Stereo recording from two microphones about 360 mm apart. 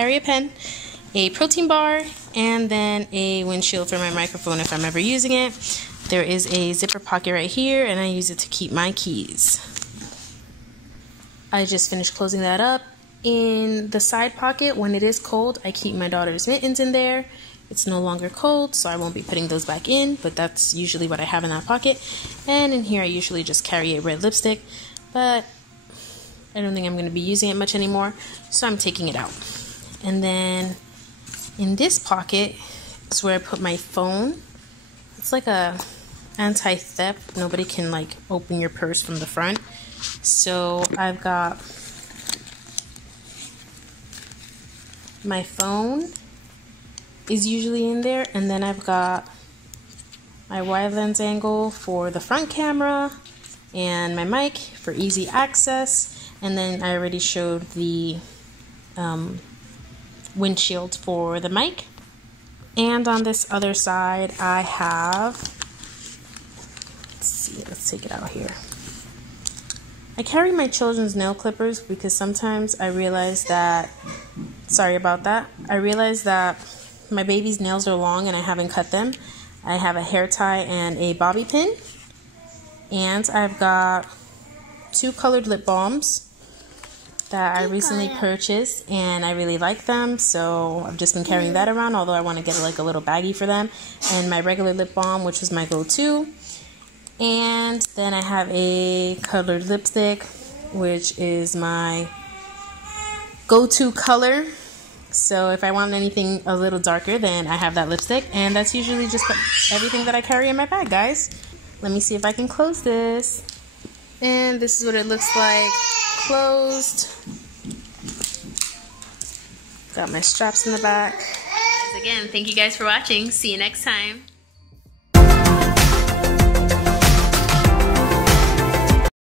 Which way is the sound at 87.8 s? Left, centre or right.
Right.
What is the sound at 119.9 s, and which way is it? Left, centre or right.
Speech, centre.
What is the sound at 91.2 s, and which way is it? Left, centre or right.
Speech, centre.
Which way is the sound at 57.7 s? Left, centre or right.
Centre.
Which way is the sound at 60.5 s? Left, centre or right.
Centre.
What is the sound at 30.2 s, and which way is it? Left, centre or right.
Speech, centre.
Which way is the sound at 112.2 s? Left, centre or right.
Centre.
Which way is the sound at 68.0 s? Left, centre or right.
Centre.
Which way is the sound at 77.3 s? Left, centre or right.
Right.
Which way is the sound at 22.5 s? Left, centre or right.
Centre.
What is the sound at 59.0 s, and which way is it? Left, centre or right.
Speech, centre.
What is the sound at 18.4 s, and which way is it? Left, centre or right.
A woman's voice, centre.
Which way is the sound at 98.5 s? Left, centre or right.
Right.